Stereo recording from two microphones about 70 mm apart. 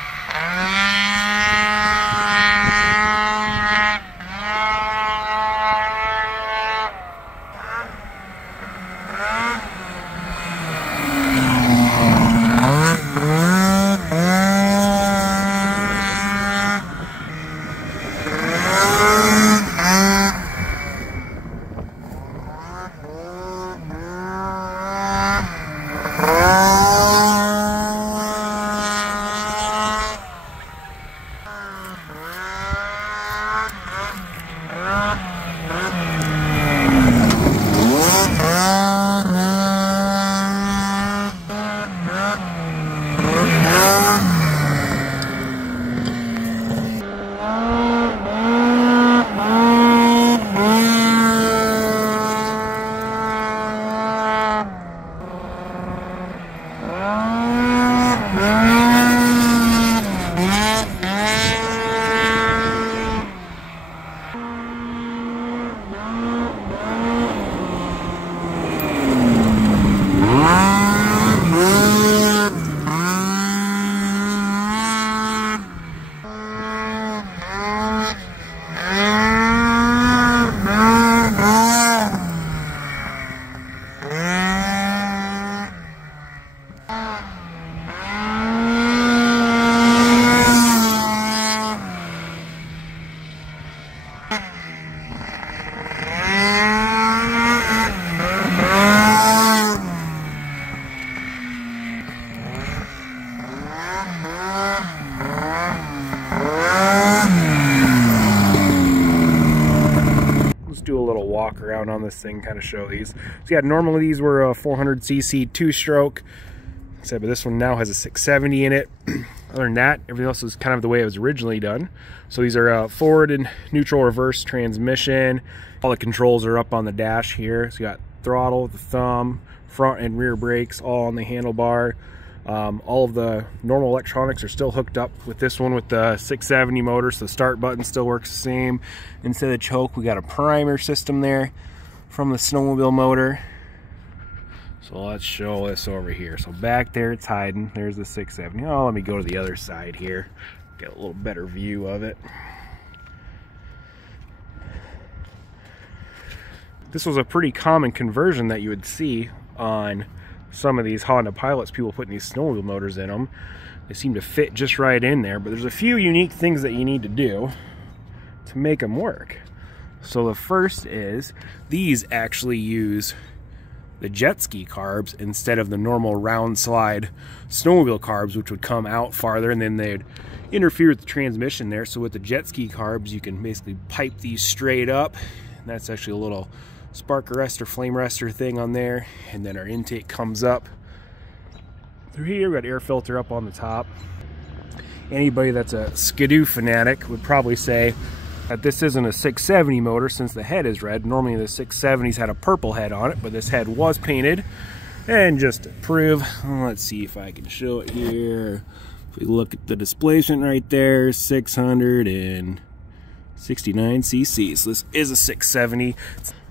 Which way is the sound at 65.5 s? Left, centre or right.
Right.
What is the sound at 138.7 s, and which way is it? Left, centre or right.
Speech, right.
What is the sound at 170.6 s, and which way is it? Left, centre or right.
Speech, right.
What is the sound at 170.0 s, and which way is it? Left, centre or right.
Speech, right.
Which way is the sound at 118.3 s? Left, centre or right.
Centre.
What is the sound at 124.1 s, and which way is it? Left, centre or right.
Speech, centre.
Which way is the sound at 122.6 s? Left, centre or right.
Centre.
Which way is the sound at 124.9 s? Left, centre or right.
Right.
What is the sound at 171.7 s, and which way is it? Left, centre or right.
Speech, centre.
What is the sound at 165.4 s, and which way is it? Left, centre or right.
Speech, right.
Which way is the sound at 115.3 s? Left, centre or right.
Centre.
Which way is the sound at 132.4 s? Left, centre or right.
Right.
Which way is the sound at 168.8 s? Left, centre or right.
Right.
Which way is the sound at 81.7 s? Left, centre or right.
Right.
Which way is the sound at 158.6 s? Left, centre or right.
Right.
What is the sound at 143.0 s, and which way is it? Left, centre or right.
Speech, right.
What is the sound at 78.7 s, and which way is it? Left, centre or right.
Cattle, right.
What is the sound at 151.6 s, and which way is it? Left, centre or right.
Speech, right.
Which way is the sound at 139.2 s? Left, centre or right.
Right.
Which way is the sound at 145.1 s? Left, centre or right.
Centre.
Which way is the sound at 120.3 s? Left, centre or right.
Centre.